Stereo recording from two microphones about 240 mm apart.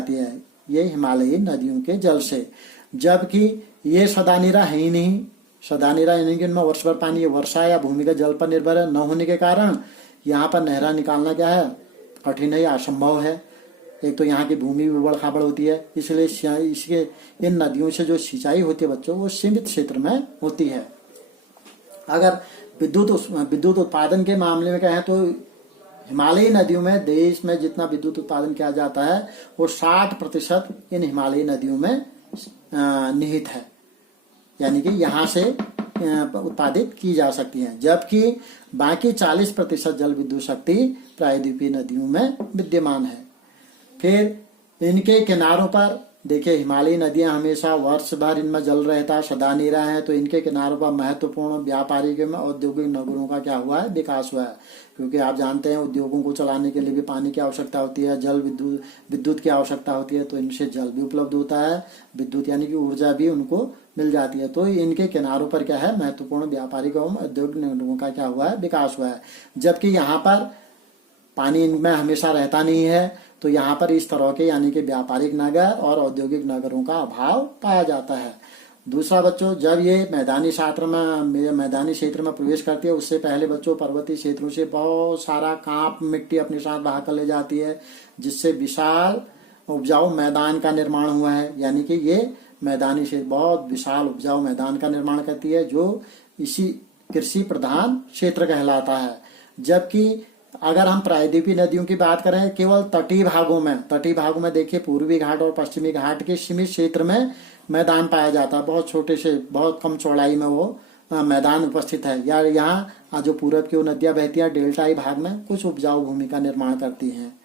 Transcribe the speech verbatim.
है, ये हिमालयी नदियों के जल से। जबकि ये सदानीरा है ही नहीं, सदानीरा यानी कि इनमें वर्ष भर पानी वर्षा या भूमिगत जल पर निर्भर न होने के कारण यहाँ पर नहरा निकालना क्या है, कठिन है या असंभव है। एक तो यहाँ की भूमि भी उबड़ खाबड़ होती है, इसलिए इसके इन नदियों से जो सिंचाई होती है बच्चों वो सीमित क्षेत्र में होती है। अगर विद्युत विद्युत उत्पादन के मामले में कहें तो हिमालयी नदियों में देश में जितना विद्युत उत्पादन किया जाता है वो साठ प्रतिशत इन हिमालयी नदियों में निहित है, यानी कि यहाँ से उत्पादित की जा सकती है। जबकि बाकी चालीस प्रतिशत जल विद्युत शक्ति प्रायद्वीपीय नदियों में विद्यमान है। फिर इनके किनारों पर देखिए हिमालयी नदियां हमेशा वर्ष भर इनमें जल रहता है, सदानीरा है, तो इनके किनारों पर महत्वपूर्ण व्यापारिक में औद्योगिक नगरों का क्या हुआ है, विकास हुआ है। क्योंकि आप जानते हैं उद्योगों को चलाने के लिए भी पानी की आवश्यकता होती है, जल विद्युत विद्युत की आवश्यकता होती है, तो इनसे जल भी उपलब्ध होता है, विद्युत यानी कि ऊर्जा भी उनको मिल जाती है। तो इनके किनारों पर क्या है, महत्वपूर्ण व्यापारिक एवं औद्योगिक नगरों का क्या हुआ है, विकास हुआ है। जबकि यहाँ पर पानी इनमें हमेशा रहता नहीं है, तो यहाँ पर इस तरह के यानी कि व्यापारिक नगर और औद्योगिक नगरों का अभाव पाया जाता है। दूसरा बच्चों, जब ये मैदानी क्षेत्र में मैदानी क्षेत्र में प्रवेश करती है उससे पहले बच्चों पर्वतीय क्षेत्रों से बहुत सारा कांप मिट्टी अपने साथ बहा कर ले जाती है, जिससे विशाल उपजाऊ मैदान का निर्माण हुआ है। यानी कि ये मैदानी क्षेत्र बहुत विशाल उपजाऊ मैदान का निर्माण करती है, जो इसी कृषि प्रधान क्षेत्र कहलाता है। जबकि अगर हम प्रायद्वीपीय नदियों की बात करें केवल तटीय भागों में तटीय भागों में देखिए पूर्वी घाट और पश्चिमी घाट के सीमित क्षेत्र में मैदान पाया जाता है, बहुत छोटे से बहुत कम चौड़ाई में वो मैदान उपस्थित है। या यहाँ जो पूरब की नदियां बहती हैं डेल्टाई भाग में कुछ उपजाऊ भूमि का निर्माण करती हैं।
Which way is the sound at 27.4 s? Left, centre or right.
Right.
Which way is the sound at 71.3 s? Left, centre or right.
Right.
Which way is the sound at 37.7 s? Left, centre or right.
Right.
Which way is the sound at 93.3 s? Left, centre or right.
Right.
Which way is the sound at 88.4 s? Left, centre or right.
Right.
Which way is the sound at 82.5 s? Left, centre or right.
Right.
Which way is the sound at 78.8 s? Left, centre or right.
Right.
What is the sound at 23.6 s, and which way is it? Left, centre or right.
Speech, right.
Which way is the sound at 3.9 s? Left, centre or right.
Right.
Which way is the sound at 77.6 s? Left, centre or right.
Right.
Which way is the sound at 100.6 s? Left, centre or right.
Right.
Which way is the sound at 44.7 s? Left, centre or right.
Right.